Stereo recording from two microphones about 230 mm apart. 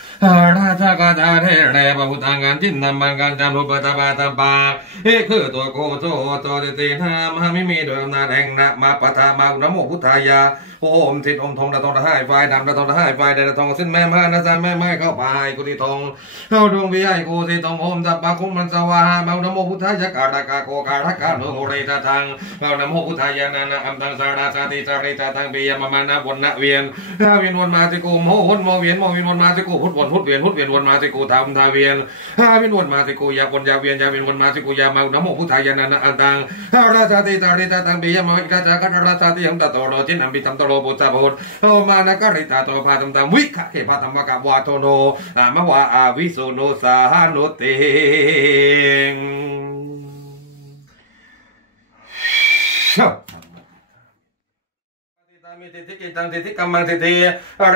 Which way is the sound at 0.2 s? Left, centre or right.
Right.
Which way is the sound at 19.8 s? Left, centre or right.
Right.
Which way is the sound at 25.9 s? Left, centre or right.
Right.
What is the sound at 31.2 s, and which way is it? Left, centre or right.
Speech, right.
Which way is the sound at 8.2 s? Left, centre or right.
Right.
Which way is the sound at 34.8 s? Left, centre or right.
Right.